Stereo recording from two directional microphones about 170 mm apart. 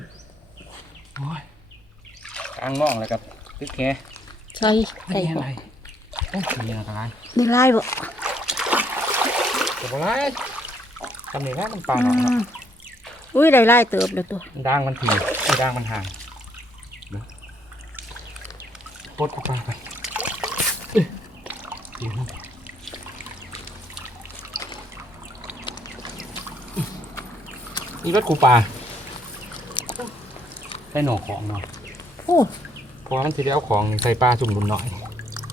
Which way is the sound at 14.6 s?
15° right (ahead or behind).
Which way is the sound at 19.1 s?
15° right (ahead or behind).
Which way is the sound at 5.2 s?
5° right (ahead or behind).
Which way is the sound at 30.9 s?
15° right (ahead or behind).